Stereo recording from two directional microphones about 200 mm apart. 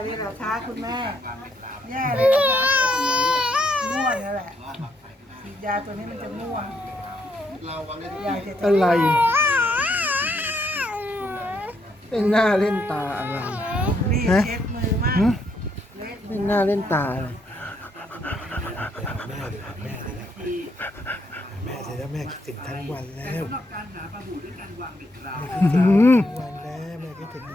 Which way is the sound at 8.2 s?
Centre (ahead or behind).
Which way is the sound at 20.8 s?
10° left (ahead or behind).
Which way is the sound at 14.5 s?
50° right (ahead or behind).